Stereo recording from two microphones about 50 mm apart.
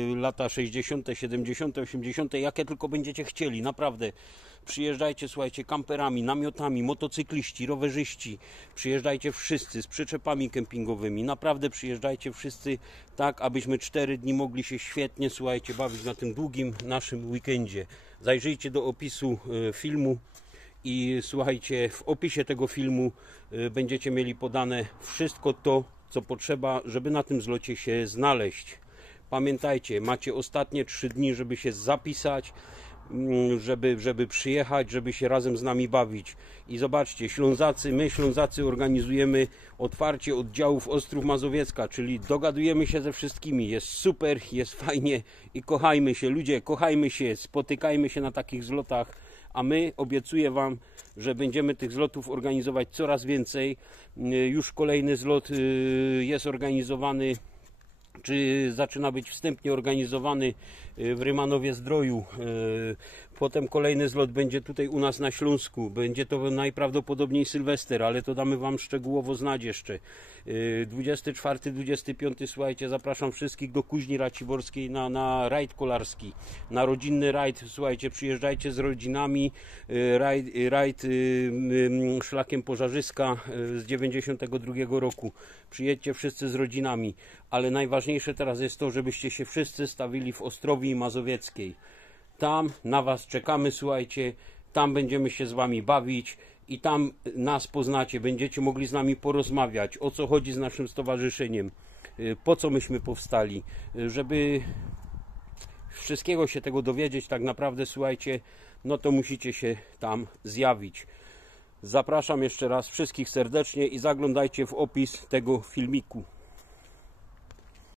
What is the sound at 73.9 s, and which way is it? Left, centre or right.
Speech, right.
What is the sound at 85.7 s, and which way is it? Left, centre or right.
Speech, right.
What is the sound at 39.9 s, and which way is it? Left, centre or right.
Speech, centre.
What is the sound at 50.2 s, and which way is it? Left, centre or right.
Speech, right.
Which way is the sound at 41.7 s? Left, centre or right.
Right.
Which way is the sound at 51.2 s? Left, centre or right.
Right.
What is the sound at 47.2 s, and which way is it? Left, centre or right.
Speech, right.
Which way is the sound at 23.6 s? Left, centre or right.
Right.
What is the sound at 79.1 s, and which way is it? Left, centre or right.
Speech, right.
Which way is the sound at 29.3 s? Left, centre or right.
Centre.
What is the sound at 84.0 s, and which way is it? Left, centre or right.
Speech, right.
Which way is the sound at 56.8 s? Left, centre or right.
Right.